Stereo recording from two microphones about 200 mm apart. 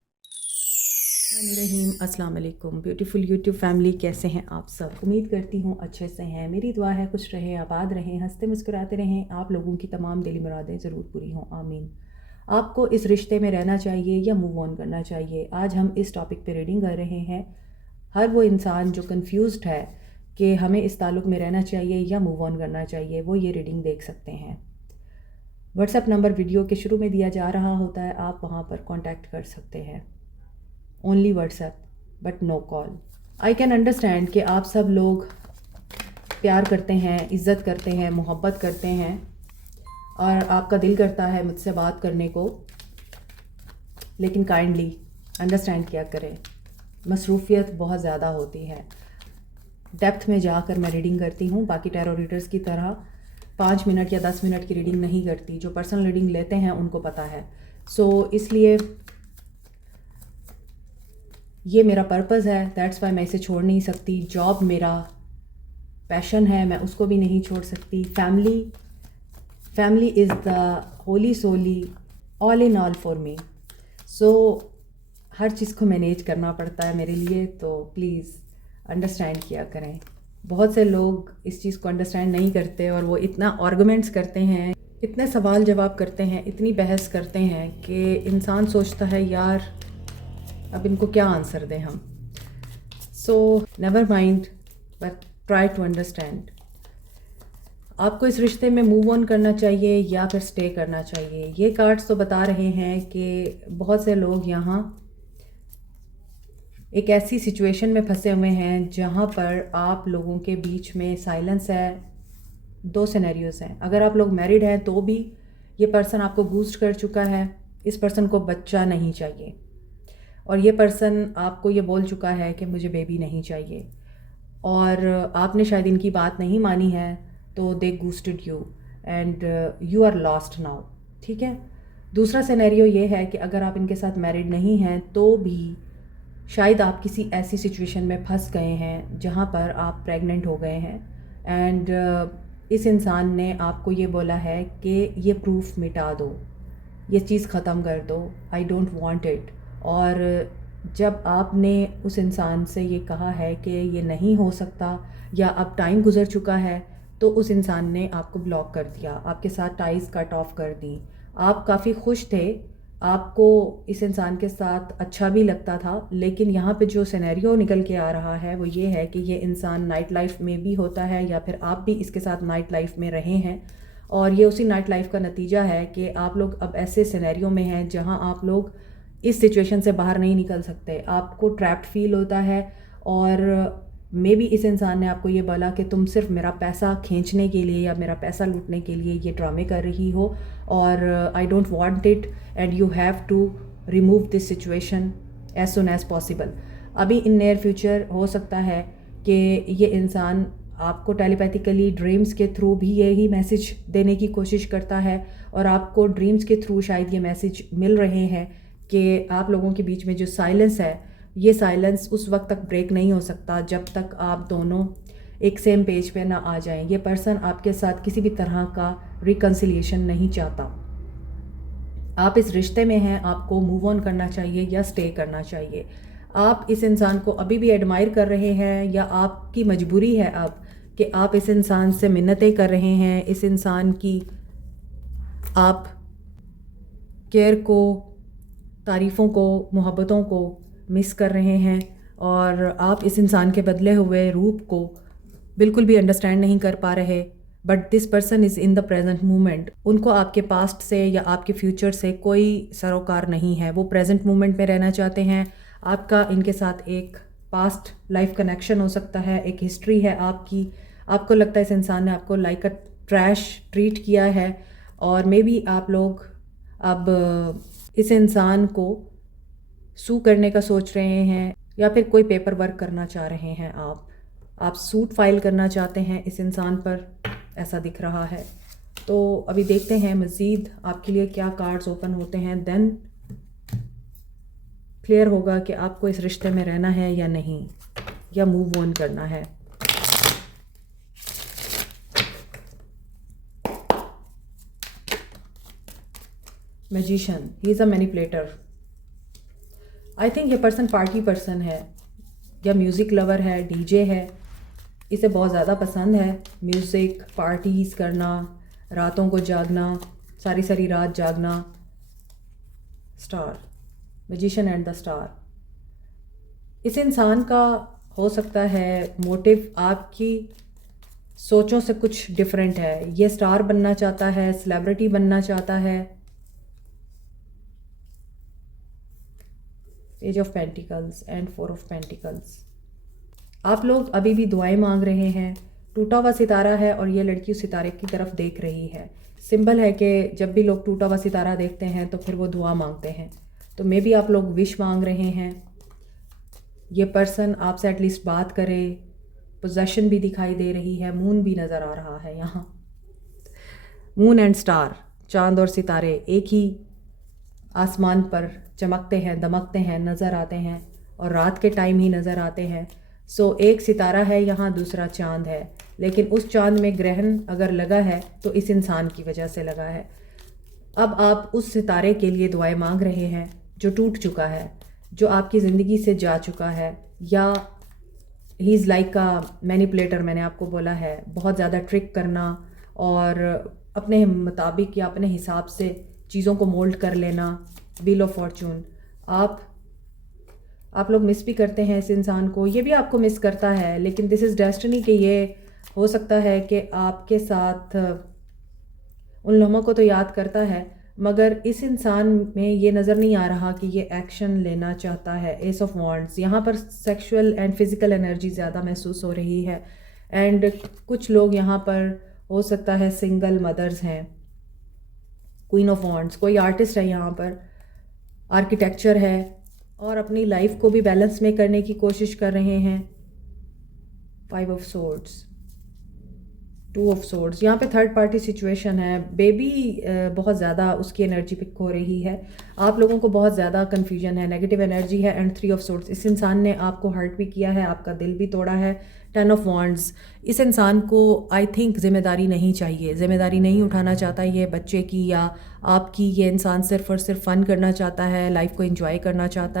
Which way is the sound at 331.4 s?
60° right (ahead or behind).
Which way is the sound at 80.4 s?
60° right (ahead or behind).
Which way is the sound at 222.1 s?
55° right (ahead or behind).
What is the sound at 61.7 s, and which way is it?
Speech, 55° right (ahead or behind).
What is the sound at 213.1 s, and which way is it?
A woman's voice, 60° right (ahead or behind).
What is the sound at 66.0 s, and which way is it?
Speech, 55° right (ahead or behind).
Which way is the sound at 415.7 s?
55° right (ahead or behind).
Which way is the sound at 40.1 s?
55° right (ahead or behind).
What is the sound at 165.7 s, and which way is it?
A woman's voice, 55° right (ahead or behind).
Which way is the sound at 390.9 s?
60° right (ahead or behind).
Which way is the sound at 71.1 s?
50° right (ahead or behind).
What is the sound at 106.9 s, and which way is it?
A woman's voice, 60° right (ahead or behind).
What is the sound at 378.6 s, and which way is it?
A woman's voice, 60° right (ahead or behind).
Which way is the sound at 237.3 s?
55° right (ahead or behind).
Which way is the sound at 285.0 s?
60° right (ahead or behind).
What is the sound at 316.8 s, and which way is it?
Speech, 60° right (ahead or behind).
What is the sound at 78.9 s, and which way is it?
A woman's voice, 60° right (ahead or behind).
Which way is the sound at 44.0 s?
55° right (ahead or behind).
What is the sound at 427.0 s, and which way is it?
A woman's voice, 60° right (ahead or behind).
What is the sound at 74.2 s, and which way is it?
Speech, 45° right (ahead or behind).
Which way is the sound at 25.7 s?
50° right (ahead or behind).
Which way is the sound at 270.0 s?
60° right (ahead or behind).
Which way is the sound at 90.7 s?
60° right (ahead or behind).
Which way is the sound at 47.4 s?
50° right (ahead or behind).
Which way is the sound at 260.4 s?
60° right (ahead or behind).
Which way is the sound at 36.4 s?
50° right (ahead or behind).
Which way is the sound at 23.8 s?
50° right (ahead or behind).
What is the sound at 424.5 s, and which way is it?
A woman's voice, 60° right (ahead or behind).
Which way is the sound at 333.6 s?
60° right (ahead or behind).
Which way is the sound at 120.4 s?
60° right (ahead or behind).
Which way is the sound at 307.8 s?
60° right (ahead or behind).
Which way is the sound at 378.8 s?
60° right (ahead or behind).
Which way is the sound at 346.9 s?
60° right (ahead or behind).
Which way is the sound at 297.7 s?
65° right (ahead or behind).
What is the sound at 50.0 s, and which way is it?
Speech, 45° right (ahead or behind).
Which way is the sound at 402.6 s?
60° right (ahead or behind).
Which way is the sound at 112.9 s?
55° right (ahead or behind).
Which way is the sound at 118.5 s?
55° right (ahead or behind).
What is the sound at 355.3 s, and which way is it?
A woman's voice, 60° right (ahead or behind).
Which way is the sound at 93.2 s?
55° right (ahead or behind).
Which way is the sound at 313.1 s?
60° right (ahead or behind).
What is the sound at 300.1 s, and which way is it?
Speech, 60° right (ahead or behind).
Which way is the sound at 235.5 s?
65° right (ahead or behind).